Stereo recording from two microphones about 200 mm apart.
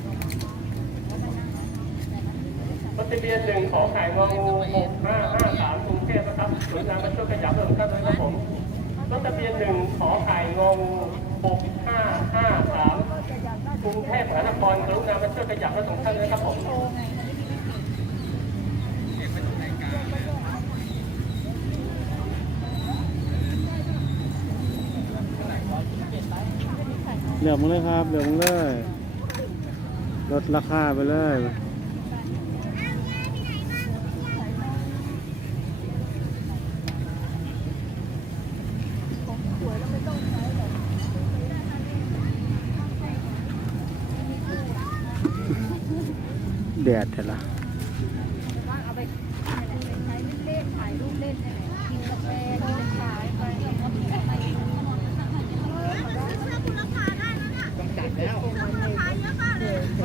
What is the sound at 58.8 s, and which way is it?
Vehicle, 60° left (ahead or behind).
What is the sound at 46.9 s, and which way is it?
Speech, 15° right (ahead or behind).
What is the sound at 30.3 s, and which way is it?
Speech, 20° left (ahead or behind).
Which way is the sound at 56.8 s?
60° left (ahead or behind).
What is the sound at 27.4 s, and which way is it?
Speech, 25° left (ahead or behind).